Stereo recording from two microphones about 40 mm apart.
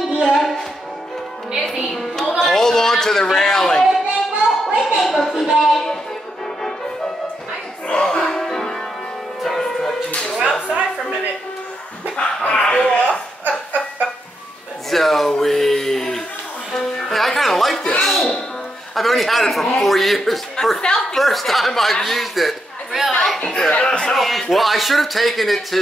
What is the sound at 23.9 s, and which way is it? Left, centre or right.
Speech, centre.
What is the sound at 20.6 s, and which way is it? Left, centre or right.
A woman's voice, left.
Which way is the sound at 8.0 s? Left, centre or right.
Centre.